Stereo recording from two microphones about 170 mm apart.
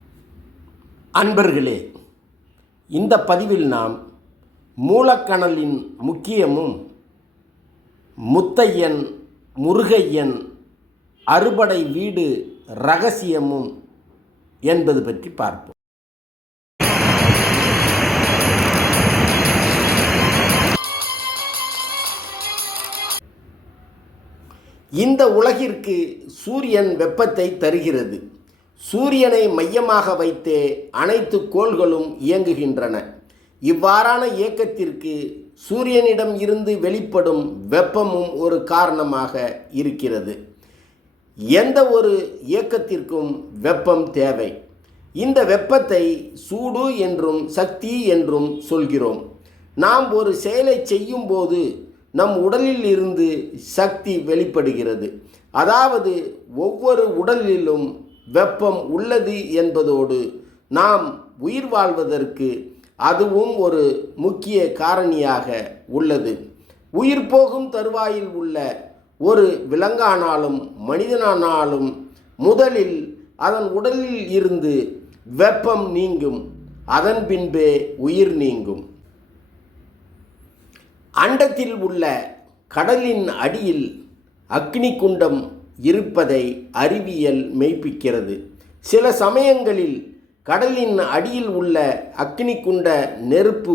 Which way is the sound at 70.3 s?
Centre (ahead or behind).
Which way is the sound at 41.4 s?
Centre (ahead or behind).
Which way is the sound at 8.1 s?
15° right (ahead or behind).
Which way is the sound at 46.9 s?
Centre (ahead or behind).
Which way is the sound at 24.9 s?
Centre (ahead or behind).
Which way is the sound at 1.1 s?
15° right (ahead or behind).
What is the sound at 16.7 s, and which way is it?
Vehicle, centre (ahead or behind).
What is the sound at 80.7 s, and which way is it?
A man's voice, centre (ahead or behind).